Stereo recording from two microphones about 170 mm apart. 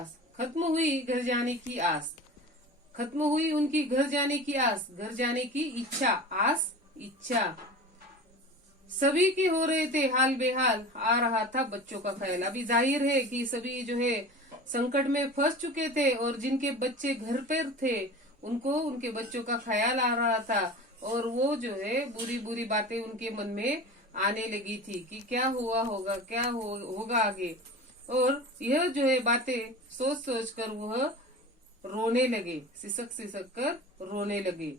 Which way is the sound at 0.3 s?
45° right (ahead or behind).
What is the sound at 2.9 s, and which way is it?
Speech, 45° right (ahead or behind).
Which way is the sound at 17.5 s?
50° right (ahead or behind).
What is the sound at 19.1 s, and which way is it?
Speech, 50° right (ahead or behind).